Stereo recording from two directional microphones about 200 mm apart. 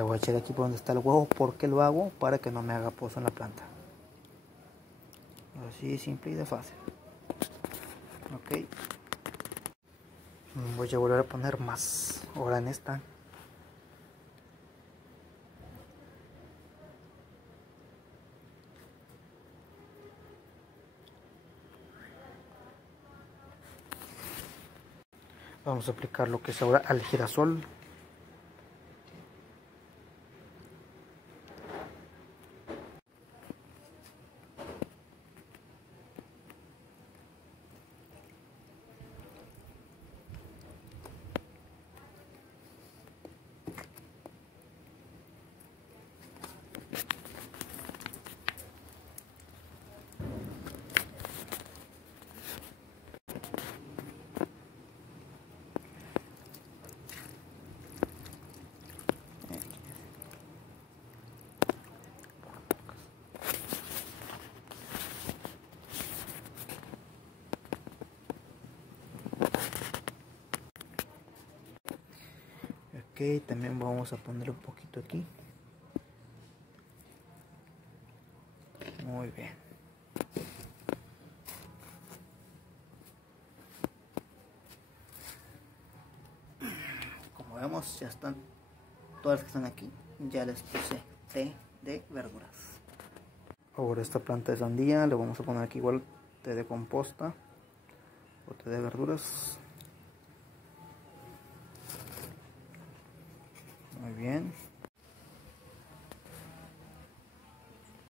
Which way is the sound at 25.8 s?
Centre (ahead or behind).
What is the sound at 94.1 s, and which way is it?
Speech, 10° left (ahead or behind).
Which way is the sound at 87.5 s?
5° right (ahead or behind).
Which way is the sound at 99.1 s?
10° left (ahead or behind).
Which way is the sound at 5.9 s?
5° left (ahead or behind).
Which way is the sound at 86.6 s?
20° right (ahead or behind).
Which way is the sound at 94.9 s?
10° right (ahead or behind).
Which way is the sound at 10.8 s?
Centre (ahead or behind).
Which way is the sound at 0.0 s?
10° right (ahead or behind).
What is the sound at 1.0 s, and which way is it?
Speech, 5° right (ahead or behind).